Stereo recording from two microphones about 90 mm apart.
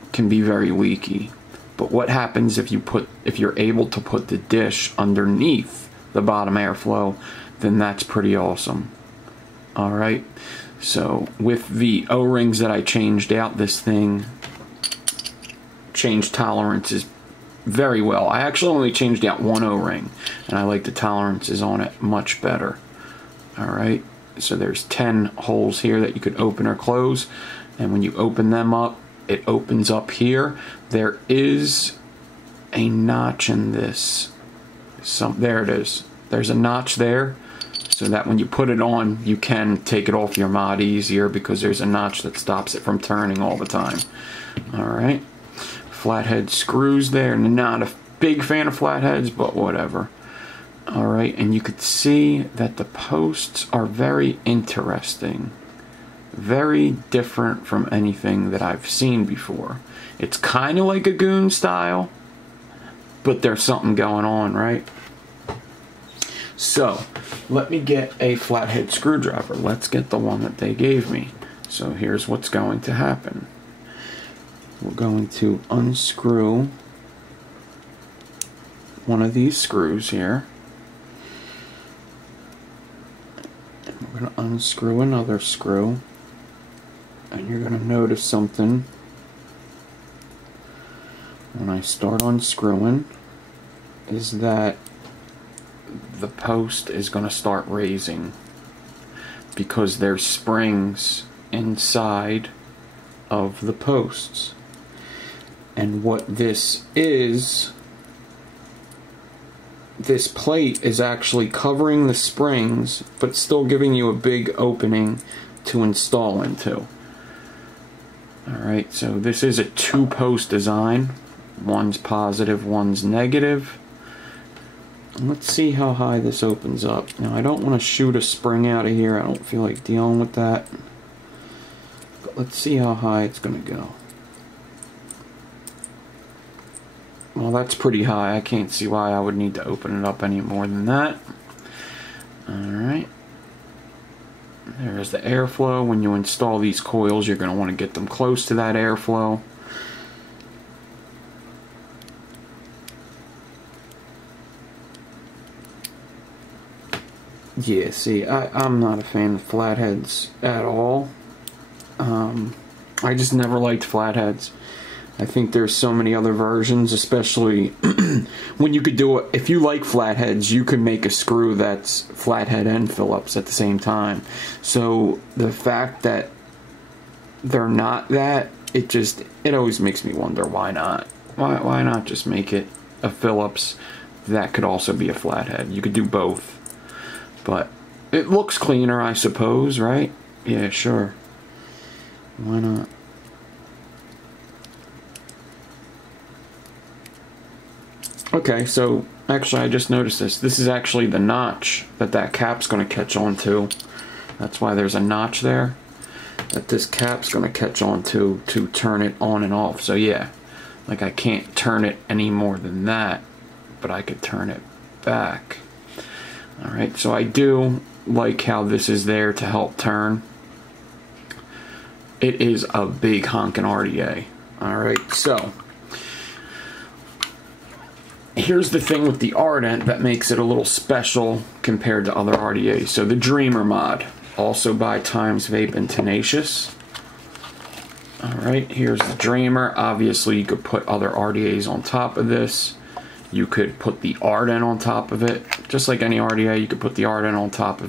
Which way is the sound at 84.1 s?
50° right (ahead or behind).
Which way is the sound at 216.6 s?
5° right (ahead or behind).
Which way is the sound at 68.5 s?
75° right (ahead or behind).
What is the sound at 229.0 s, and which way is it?
Speech, 25° right (ahead or behind).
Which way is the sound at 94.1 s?
45° right (ahead or behind).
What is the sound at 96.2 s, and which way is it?
Speech, 15° right (ahead or behind).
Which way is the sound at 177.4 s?
40° right (ahead or behind).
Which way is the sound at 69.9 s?
Centre (ahead or behind).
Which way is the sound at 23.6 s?
5° right (ahead or behind).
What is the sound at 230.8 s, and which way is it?
Speech, 5° left (ahead or behind).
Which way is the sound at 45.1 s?
5° right (ahead or behind).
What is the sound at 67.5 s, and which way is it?
Speech, 45° right (ahead or behind).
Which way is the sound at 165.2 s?
45° right (ahead or behind).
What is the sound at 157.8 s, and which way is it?
Speech, 40° right (ahead or behind).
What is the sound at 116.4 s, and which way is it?
Speech, 15° right (ahead or behind).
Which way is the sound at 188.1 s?
10° right (ahead or behind).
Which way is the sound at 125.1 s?
50° right (ahead or behind).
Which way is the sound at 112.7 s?
45° right (ahead or behind).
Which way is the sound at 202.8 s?
10° right (ahead or behind).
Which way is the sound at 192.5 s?
45° right (ahead or behind).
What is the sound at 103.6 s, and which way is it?
Speech, 45° right (ahead or behind).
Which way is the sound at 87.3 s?
55° right (ahead or behind).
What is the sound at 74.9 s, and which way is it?
Speech, 55° right (ahead or behind).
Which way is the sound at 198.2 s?
50° right (ahead or behind).